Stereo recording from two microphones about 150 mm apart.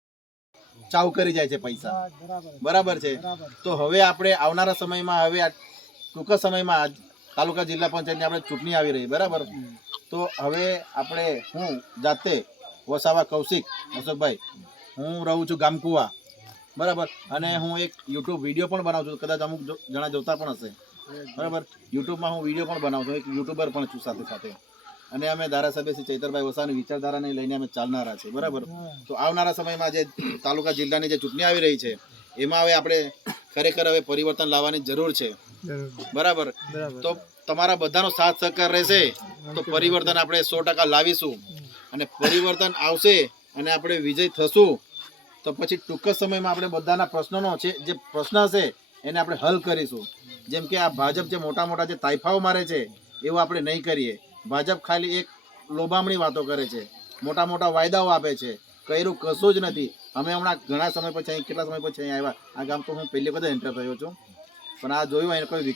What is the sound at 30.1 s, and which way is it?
Speech, 50° left (ahead or behind).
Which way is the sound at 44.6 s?
90° right.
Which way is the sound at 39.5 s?
45° right (ahead or behind).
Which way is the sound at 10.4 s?
30° right (ahead or behind).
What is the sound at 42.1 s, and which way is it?
Speech, 70° right (ahead or behind).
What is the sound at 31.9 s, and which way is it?
Speech, 90° right.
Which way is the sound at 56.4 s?
30° right (ahead or behind).